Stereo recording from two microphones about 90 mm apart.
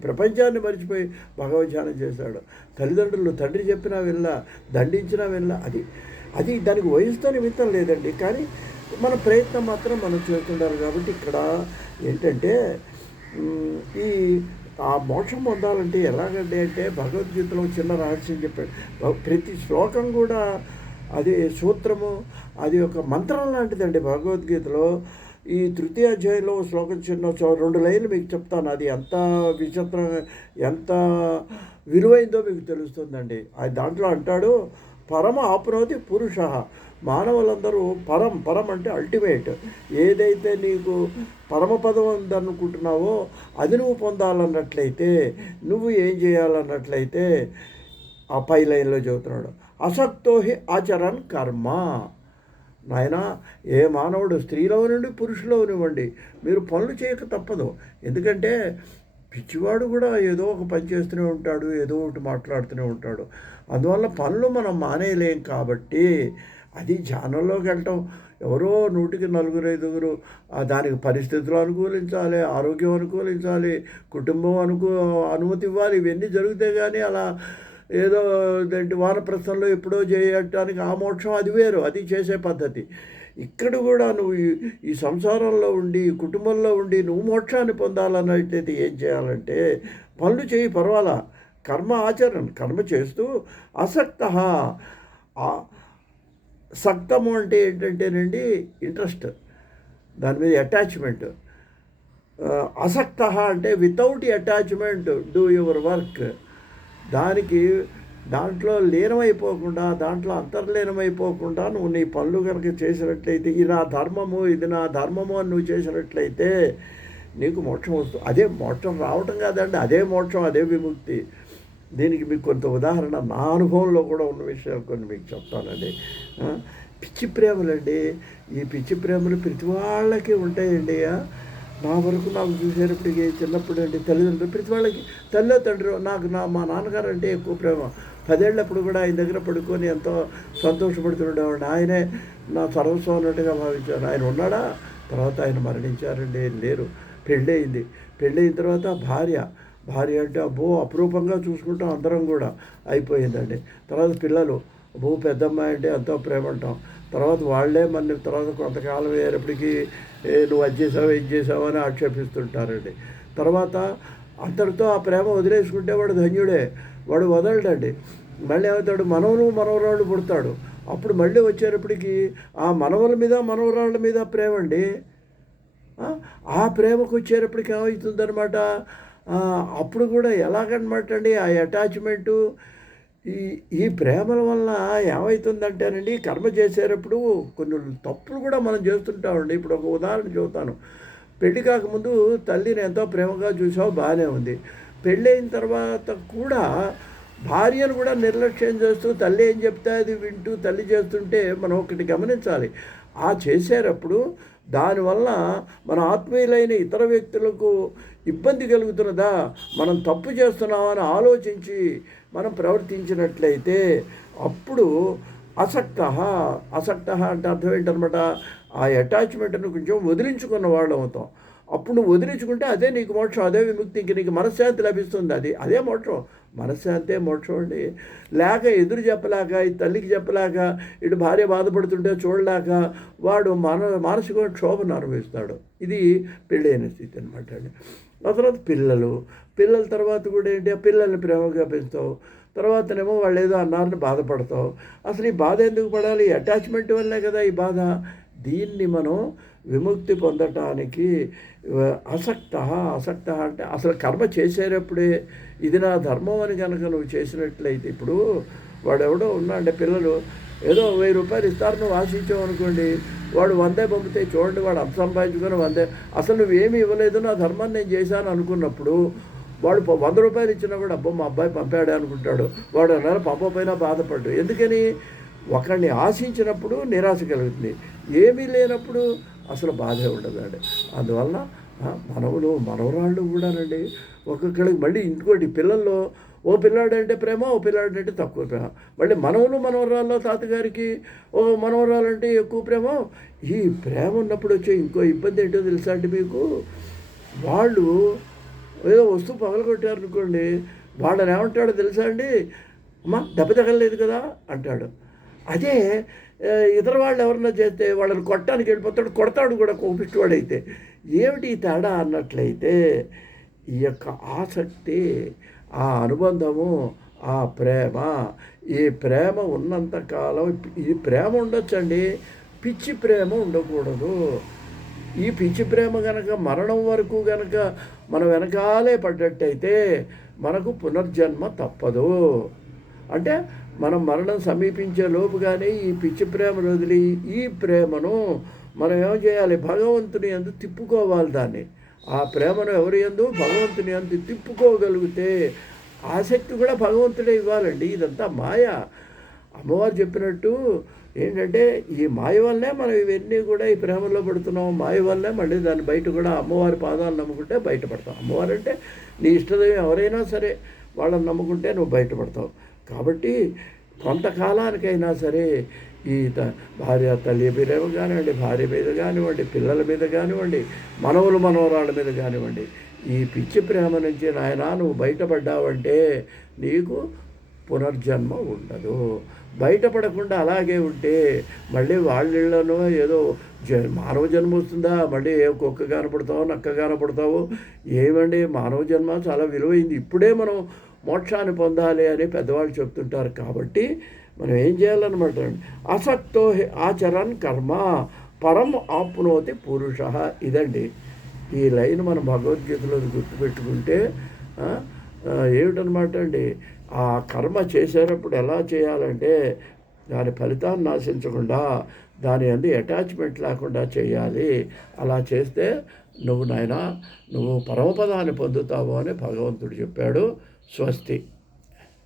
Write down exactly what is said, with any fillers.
ప్రపంచాన్ని మర్చిపోయి భగవద్ధ్యానం చేశాడు. తల్లిదండ్రులు తండ్రి చెప్పినా వెళ్ళా, దండించినా వెళ్ళా. అది అది దానికి వయసుతో నిమిత్తం లేదండి. కానీ మన ప్రయత్నం మాత్రం మనం చేస్తుంటారు. కాబట్టి ఇక్కడ ఏంటంటే ఈ ఆ మోక్షం పొందాలంటే ఎలాగంటే అంటే భగవద్గీతలో చిన్న రహస్యం చెప్పాడు. ప్రతి శ్లోకం కూడా అది సూత్రము, అది ఒక మంత్రం లాంటిదండి. భగవద్గీతలో ఈ తృతీయ అధ్యాయంలో శ్లోకం చిన్న రెండు లైన్లు మీకు చెప్తాను. అది ఎంత విచిత్రం, ఎంత విలువైందో మీకు తెలుస్తుందండి. అది దాంట్లో అంటాడు, పరమ ఆప్నోతి పురుష. మానవులందరూ పరం, పరం అంటే అల్టిమేట్. ఏదైతే నీకు పరమపదం ఉందనుకుంటున్నావో అది నువ్వు పొందాలన్నట్లయితే నువ్వు ఏం చేయాలన్నట్లయితే ఆ పై లైన్లో చెబుతున్నాడు, అసక్తో హి ఆచరన్ కర్మ. నాయన, ఏ మానవుడు స్త్రీలో నుండి పురుషులో నివ్వండి మీరు పనులు చేయక తప్పదు. ఎందుకంటే పిచ్చివాడు కూడా ఏదో ఒక పని చేస్తూనే ఉంటాడు, ఏదో ఒకటి మాట్లాడుతూనే ఉంటాడు. అందువల్ల పనులు మనం మానేయలేం. కాబట్టి అది ధ్యానంలోకి వెళ్ళటం ఎవరో నూటికి నలుగురు ఐదుగురు దానికి పరిస్థితులు అనుకూలించాలి, ఆరోగ్యం అనుకూలించాలి, కుటుంబం అనుకూ అనుమతి ఇవ్వాలి. ఇవన్నీ జరిగితే కానీ అలా ఏదో ఏంటి వానప్రస్థంలో ఎప్పుడో చేయటానికి ఆ మోక్షం అది వేరు, అది చేసే పద్ధతి. ఇక్కడ కూడా నువ్వు ఈ సంసారంలో ఉండి కుటుంబంలో ఉండి నువ్వు మోక్షాన్ని పొందాలన్నట్లయితే ఏం చేయాలంటే పనులు చేయి, పర్వాలా, కర్మ ఆచరణ, కర్మ చేస్తూ అసక్త. సక్తము అంటే ఏంటంటేనండి ఇంట్రెస్ట్, దాని మీద అటాచ్మెంట్. అసక్త అంటే without attachment do your work. దానికి దాంట్లో లీనమైపోకుండా, దాంట్లో అంతర్లీనమైపోకుండా నువ్వు నీ పనులు కనుక చేసినట్లయితే, ఇది నా ధర్మము, ఇది నా ధర్మము అని నువ్వు చేసినట్లయితే నీకు మోక్షం వస్తుంది. అదే మోక్షం రావటం కాదండి, అదే మోక్షం, అదే విముక్తి. దీనికి మీకు కొంత ఉదాహరణ నా అనుభవంలో కూడా ఉన్న విషయాలు కొన్ని మీకు చెప్తానండి. పిచ్చి ప్రేమలండి, ఈ పిచ్చి ప్రేమలు ప్రతి వాళ్ళకి ఉంటాయండి. నా వరకు నాకు చూసేటప్పటికి చిన్నప్పుడు అండి తల్లిదండ్రులు ప్రతి వాళ్ళకి తల్లి తండ్రి నాకు నా మా నాన్నగారు అంటే ఎక్కువ ప్రేమ. పదేళ్ళప్పుడు కూడా ఆయన దగ్గర పడుకొని ఎంతో సంతోషపడుతుండేవాడు. ఆయనే నా సర్వస్వం అన్నట్టుగా భావించాను. ఆయన ఉన్నాడా, తర్వాత ఆయన మరణించారండి, లేరు. పెళ్ళయింది, పెళ్ళయిన తర్వాత భార్య భార్య అంటే అబ్బో అపురూపంగా చూసుకుంటాం అందరం కూడా, అయిపోయిందండి. తర్వాత పిల్లలు, అబ్బో పెద్దమ్మాయి అంటే ఎంతో ప్రేమ అంటాం. తర్వాత వాళ్ళే మన తర్వాత కొంతకాలం అయ్యేటప్పటికీ నువ్వు అది చేసావు ఇది చేసావు అని ఆక్షేపిస్తుంటారండి. తర్వాత అంతటితో ఆ ప్రేమ వదిలేసుకుంటే వాడు ధన్యుడే, వాడు వదలడండి. మళ్ళీ ఏమవుతాడు, మనవలు మనవరాళ్ళు పుడతాడు. అప్పుడు మళ్ళీ వచ్చేటప్పటికి ఆ మనవల మీద మనవరాళ్ళ మీద ప్రేమ అండి. ఆ ప్రేమకు వచ్చేటప్పటికి ఏమవుతుందనమాట, అప్పుడు కూడా ఎలాగనమాట అండి ఆ అటాచ్మెంటు. ఈ ఈ ప్రేమల వల్ల ఏమవుతుందంటేనండి, కర్మ చేసేటప్పుడు కొన్ని తప్పులు కూడా మనం చేస్తుంటామండి. ఇప్పుడు ఒక ఉదాహరణ చెబుతాను. పెళ్లి కాకముందు తల్లిని ఎంతో ప్రేమగా చూసావు, బాగానే ఉంది. పెళ్ళైన తర్వాత కూడా భార్యను కూడా నిర్లక్ష్యం చేస్తూ తల్లి ఏం చెప్తే అది వింటూ తల్లి చేస్తుంటే మనం ఒకటి గమనించాలి. ఆ చేసేటప్పుడు దానివల్ల మన ఆత్మీయులైన ఇతర వ్యక్తులకు ఇబ్బంది కలుగుతున్నదా, మనం తప్పు చేస్తున్నామని ఆలోచించి మనం ప్రవర్తించినట్లయితే అప్పుడు అసక్త. అసక్త అంటే అర్థం ఏంటనమాట, ఆ అటాచ్మెంట్ను కొంచెం వదిలించుకున్న వాళ్ళు అవుతాం. అప్పుడు నువ్వు వదిలించుకుంటే అదే నీకు మోక్షం, అదే విముక్తి, ఇంక నీకు మనశ్శాంతి లభిస్తుంది. అది అదే మోక్షం. మనశ్శాంతే మోక్షం అండి. లేక ఎదురు చెప్పలేక, ఈ తల్లికి చెప్పలేక, ఇటు భార్య బాధపడుతుంటే చూడలేక వాడు మన మానసిక క్షోభను అనుభవిస్తాడు. ఇది పెళ్ళైన స్థితి అనమాట అండి. ఆ తర్వాత పిల్లలు పిల్లల తర్వాత కూడా ఏంటి, ఆ పిల్లల్ని ప్రేమగా పెంచుతావు. తర్వాతనేమో వాళ్ళు ఏదో అన్నారని బాధపడతావు. అసలు ఈ బాధ ఎందుకు పడాలి? అటాచ్మెంట్ వల్లే కదా ఈ బాధ. దీన్ని మనం విముక్తి పొందటానికి అసక్త అసక్త అంటే అసలు కర్మ చేసేటప్పుడే ఇది నా ధర్మం అని కనుక నువ్వు చేసినట్లయితే, ఇప్పుడు వాడెవడో ఉన్నా అంటే పిల్లలు ఏదో వెయ్యి రూపాయలు ఇస్తారు, నువ్వు ఆశించావు అనుకోండి, వాడు వందే పంపితే చూడండి వాడు అంత సంపాదించుకొని వందే, అసలు నువ్వేమీ ఇవ్వలేదు, నా ధర్మాన్ని నేను చేశాను అనుకున్నప్పుడు వాడు వంద రూపాయలు ఇచ్చినా కూడా అబ్బో మా అబ్బాయి పంపాడే అనుకుంటాడు. వాడు అన్నారు పంపపోయినా బాధపడ్డు. ఎందుకని? ఒకరిని ఆశించినప్పుడు నిరాశ కలుగుతుంది, ఏమీ లేనప్పుడు అసలు బాధే ఉండదండి. అందువలన మనవులు మనవరాళ్ళు కూడానండి ఒక్కొక్కడికి మళ్ళీ ఇంకోటి పిల్లల్లో ఓ పిల్లాడంటే ప్రేమ, ఓ పిల్లాడంటే తక్కువ ప్రేమ. మళ్ళీ మనవులు మనవరాల్లో తాతగారికి ఓ మనవరాలంటే ఎక్కువ ప్రేమ. ఈ ప్రేమ ఉన్నప్పుడు వచ్చే ఇంకో ఇబ్బంది ఏంటో తెలుసా అండి మీకు? వాళ్ళు ఏదో వస్తువు పగలగొట్టారు అనుకోండి, వాళ్ళని ఏమంటాడో తెలుసా అండి? అమ్మా దెబ్బ తగలలేదు కదా అంటాడు. అదే ఇతర వాళ్ళు ఎవరన్నా చేస్తే వాళ్ళని కొట్టడానికి వెళ్ళిపోతాడు, కొడతాడు కూడా కోపిష్టవాడైతే. ఏమిటి తేడా అన్నట్లయితే ఈ యొక్క ఆసక్తి, ఆ అనుబంధము, ఆ ప్రేమ, ఈ ప్రేమ ఉన్నంతకాలం ఈ ప్రేమ ఉండొచ్చండి, పిచ్చి ప్రేమ ఉండకూడదు. ఈ పిచ్చి ప్రేమ కనుక మరణం వరకు కనుక మనం వెనకాలే పడ్డట్టయితే మనకు పునర్జన్మ తప్పదు. అంటే మనం మరణం సమీపించే లోపు కానీ ఈ పిచ్చి ప్రేమను వదిలి ఈ ప్రేమను మనం ఏం చేయాలి? భగవంతుని యందు తిప్పుకోవాలి. దాన్ని ఆ ప్రేమను ఎవరి యందు? భగవంతుని యందు తిప్పుకోగలిగితే ఆసక్తి కూడా భగవంతుడే ఇవ్వాలండి. ఇదంతా మాయ. అమ్మవారు చెప్పినట్టు ఏంటంటే ఈ మాయ వల్లనే మనం ఇవన్నీ కూడా ఈ ప్రేమలో పడుతున్నాం. మాయ వల్లనే మళ్ళీ దాన్ని బయట కూడా అమ్మవారి పాదాలు నమ్ముకుంటే బయటపడతాం. అమ్మవారు అంటే నీ ఇష్టదైవం ఎవరైనా సరే వాళ్ళని నమ్ముకుంటే నువ్వు బయటపడతావు. కాబట్టి కొంతకాలానికైనా సరే ఈ త భార్య తల్లి ప్రేమ కానివ్వండి, భార్య మీద కానివ్వండి, పిల్లల మీద కానివ్వండి, మనవలు మనవరాళ్ళ మీద కానివ్వండి, ఈ పిచ్చి ప్రేమ నుంచి నాయన నువ్వు బయటపడ్డావంటే నీకు పునర్జన్మ ఉండదు. బయటపడకుండా అలాగే ఉంటే మళ్ళీ వాళ్ళిళ్ళనో ఏదో జ మానవ జన్మ వస్తుందా, మళ్ళీ ఏ కుక్క కనపడతావో నక్క కనపడతావో. ఏమండి మానవ జన్మ చాలా విలువైంది. ఇప్పుడే మనం మోక్షాన్ని పొందాలి అని పెద్దవాళ్ళు చెప్తుంటారు. కాబట్టి మనం ఏం చేయాలన్నమాట? అసక్తో ఆచరన్ కర్మ పరం ఆప్నోతి పురుష. ఇదండి ఈ లైన్ మనం భగవద్గీతలో గుర్తుపెట్టుకుంటే ఏమిటనమాట అండి, ఆ కర్మ చేసేటప్పుడు ఎలా చేయాలంటే దాని ఫలితాన్ని ఆశించకుండా, దాని అందు అటాచ్మెంట్ లేకుండా చేయాలి. అలా చేస్తే నువ్వు నాయన నువ్వు పరమపదాన్ని పొందుతావు అని భగవంతుడు చెప్పాడు. స్వస్తి.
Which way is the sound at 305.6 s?
35° left (ahead or behind).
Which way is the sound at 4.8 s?
35° left (ahead or behind).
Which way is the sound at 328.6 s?
45° left (ahead or behind).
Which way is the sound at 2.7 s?
40° left (ahead or behind).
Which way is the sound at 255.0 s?
40° left (ahead or behind).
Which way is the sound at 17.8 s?
20° left (ahead or behind).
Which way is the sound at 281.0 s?
20° left (ahead or behind).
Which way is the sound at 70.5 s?
20° left (ahead or behind).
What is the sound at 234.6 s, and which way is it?
A man's voice, 15° left (ahead or behind).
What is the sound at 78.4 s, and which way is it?
Speech, 20° left (ahead or behind).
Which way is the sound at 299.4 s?
20° left (ahead or behind).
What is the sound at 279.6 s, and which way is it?
A man's voice, 25° left (ahead or behind).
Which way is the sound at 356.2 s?
35° left (ahead or behind).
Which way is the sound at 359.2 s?
35° left (ahead or behind).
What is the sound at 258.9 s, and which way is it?
A man's voice, 20° left (ahead or behind).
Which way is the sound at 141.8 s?
35° left (ahead or behind).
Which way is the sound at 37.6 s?
20° left (ahead or behind).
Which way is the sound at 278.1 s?
35° left (ahead or behind).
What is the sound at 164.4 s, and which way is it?
Speech, 15° left (ahead or behind).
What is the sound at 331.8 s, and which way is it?
Speech, 20° left (ahead or behind).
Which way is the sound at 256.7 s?
25° left (ahead or behind).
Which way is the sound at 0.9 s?
45° left (ahead or behind).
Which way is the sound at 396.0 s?
35° left (ahead or behind).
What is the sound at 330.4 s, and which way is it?
Speech, 25° left (ahead or behind).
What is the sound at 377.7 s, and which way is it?
Speech, 25° left (ahead or behind).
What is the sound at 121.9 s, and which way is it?
A man's voice, 35° left (ahead or behind).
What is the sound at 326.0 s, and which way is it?
Speech, 45° left (ahead or behind).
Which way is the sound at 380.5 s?
20° left (ahead or behind).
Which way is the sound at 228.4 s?
35° left (ahead or behind).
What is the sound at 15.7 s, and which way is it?
Speech, 40° left (ahead or behind).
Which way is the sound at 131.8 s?
20° left (ahead or behind).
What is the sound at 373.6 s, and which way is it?
A man's voice, 20° left (ahead or behind).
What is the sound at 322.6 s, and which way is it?
Speech, 20° left (ahead or behind).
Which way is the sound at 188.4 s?
20° left (ahead or behind).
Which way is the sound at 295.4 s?
40° left (ahead or behind).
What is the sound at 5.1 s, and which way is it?
Speech, 20° left (ahead or behind).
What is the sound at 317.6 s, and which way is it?
A man's voice, 35° left (ahead or behind).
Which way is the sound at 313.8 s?
20° left (ahead or behind).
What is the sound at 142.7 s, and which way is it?
A man's voice, 45° left (ahead or behind).